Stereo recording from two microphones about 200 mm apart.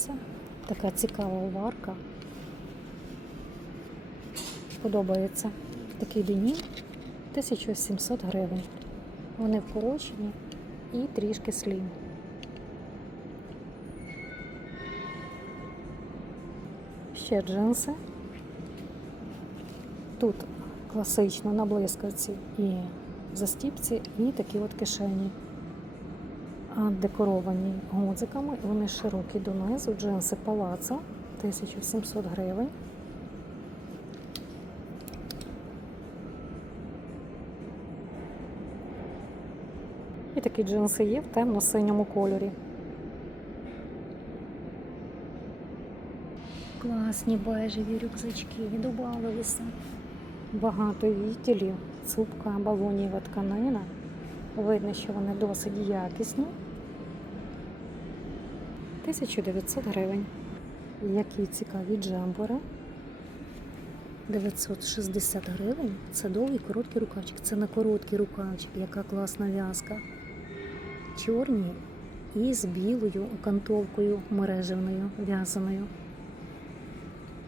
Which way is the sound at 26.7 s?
10° right (ahead or behind).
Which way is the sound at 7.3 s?
15° right (ahead or behind).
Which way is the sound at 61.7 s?
15° right (ahead or behind).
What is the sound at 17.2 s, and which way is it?
A woman's voice, 10° right (ahead or behind).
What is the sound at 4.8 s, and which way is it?
Speech, 10° right (ahead or behind).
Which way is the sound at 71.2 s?
15° right (ahead or behind).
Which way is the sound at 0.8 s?
20° right (ahead or behind).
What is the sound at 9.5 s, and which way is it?
Speech, 15° right (ahead or behind).